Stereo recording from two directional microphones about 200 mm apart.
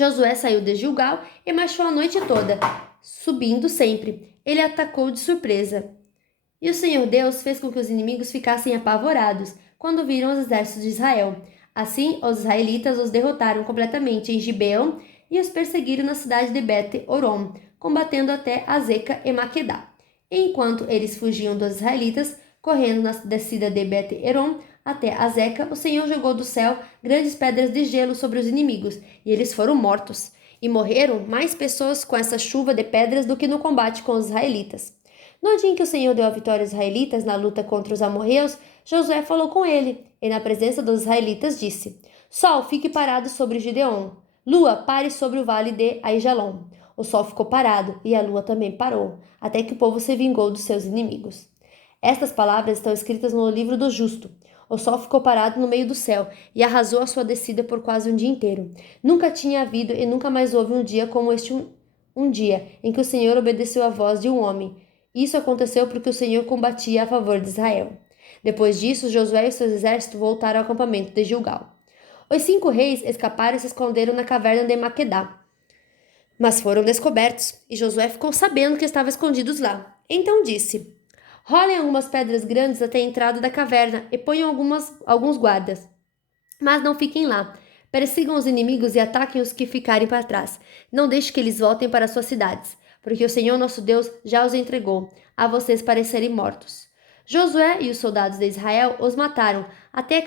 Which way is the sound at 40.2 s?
35° left (ahead or behind).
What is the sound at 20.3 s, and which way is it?
A woman's voice, 45° left (ahead or behind).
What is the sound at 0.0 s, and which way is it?
A woman's voice, 50° left (ahead or behind).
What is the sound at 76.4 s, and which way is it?
A woman's voice, 40° left (ahead or behind).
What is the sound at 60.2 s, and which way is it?
A woman's voice, 40° left (ahead or behind).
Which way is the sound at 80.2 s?
40° left (ahead or behind).